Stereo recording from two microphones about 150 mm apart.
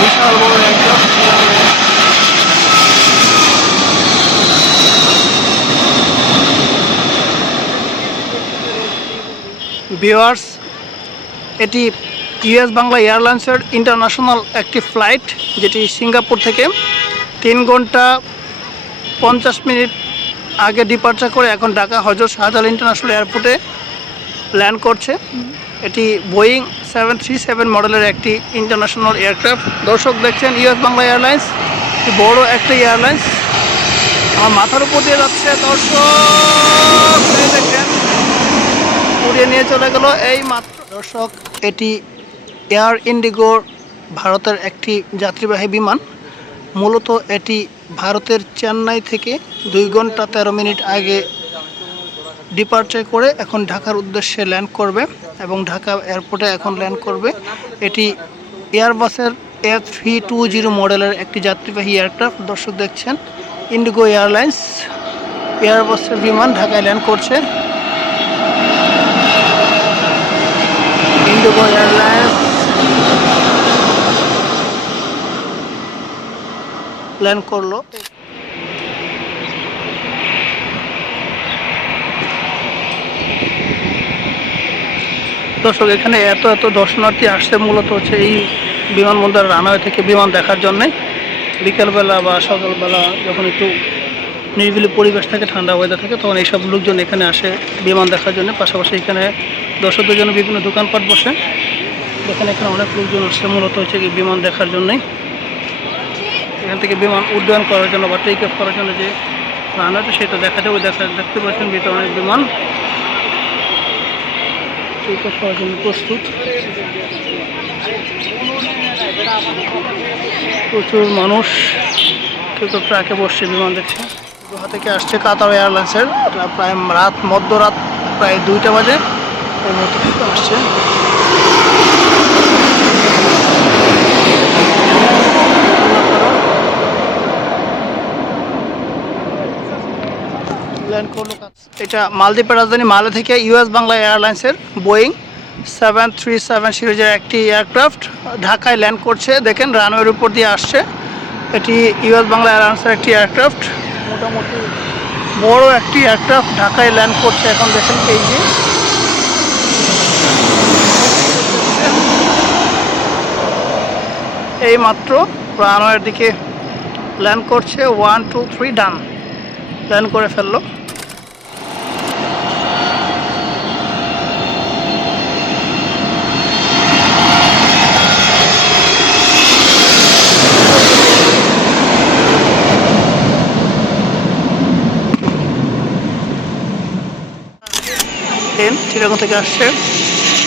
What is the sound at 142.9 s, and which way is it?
Speech, 5° left (ahead or behind).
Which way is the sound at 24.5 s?
10° left (ahead or behind).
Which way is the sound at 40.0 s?
10° left (ahead or behind).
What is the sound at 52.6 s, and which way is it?
Speech, centre (ahead or behind).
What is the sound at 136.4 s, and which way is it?
Vehicle, 25° right (ahead or behind).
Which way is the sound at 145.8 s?
Centre (ahead or behind).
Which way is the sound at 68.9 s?
35° right (ahead or behind).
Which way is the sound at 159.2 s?
5° right (ahead or behind).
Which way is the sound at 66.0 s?
5° right (ahead or behind).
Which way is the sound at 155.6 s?
5° right (ahead or behind).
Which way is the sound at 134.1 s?
10° right (ahead or behind).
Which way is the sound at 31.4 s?
20° right (ahead or behind).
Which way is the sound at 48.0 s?
Centre (ahead or behind).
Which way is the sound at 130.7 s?
15° right (ahead or behind).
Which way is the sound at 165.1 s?
15° left (ahead or behind).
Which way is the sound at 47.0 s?
Centre (ahead or behind).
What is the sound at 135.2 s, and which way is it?
Vehicle, 20° right (ahead or behind).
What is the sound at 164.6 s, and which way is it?
Speech, centre (ahead or behind).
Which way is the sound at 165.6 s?
Centre (ahead or behind).